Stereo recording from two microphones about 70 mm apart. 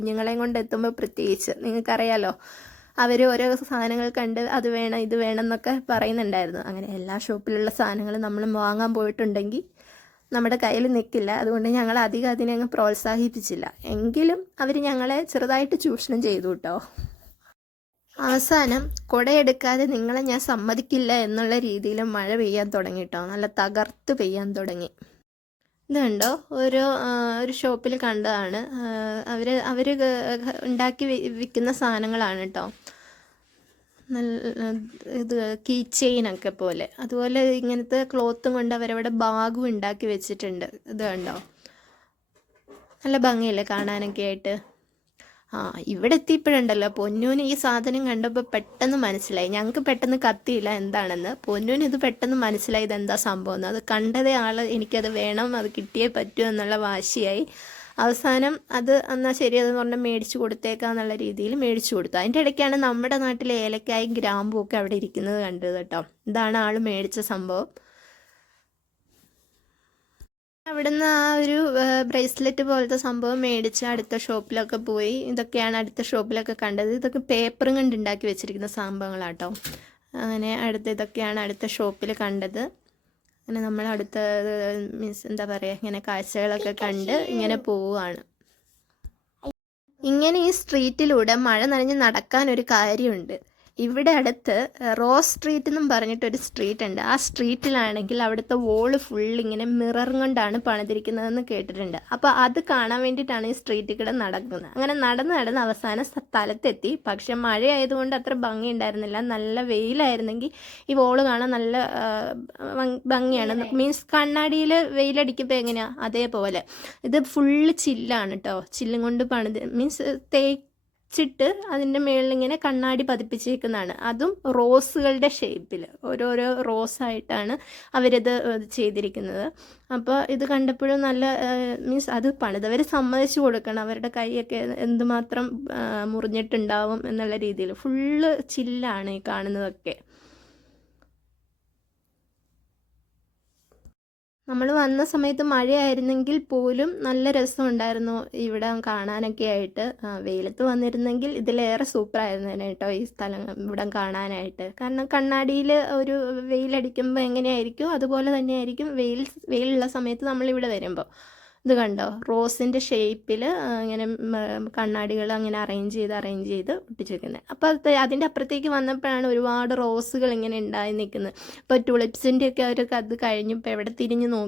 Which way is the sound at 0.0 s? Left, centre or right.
Left.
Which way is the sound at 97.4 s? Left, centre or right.
Centre.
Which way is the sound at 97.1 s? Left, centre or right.
Centre.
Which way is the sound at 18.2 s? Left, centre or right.
Left.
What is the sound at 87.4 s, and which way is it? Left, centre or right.
A woman's voice, left.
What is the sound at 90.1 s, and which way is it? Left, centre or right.
A child's voice, left.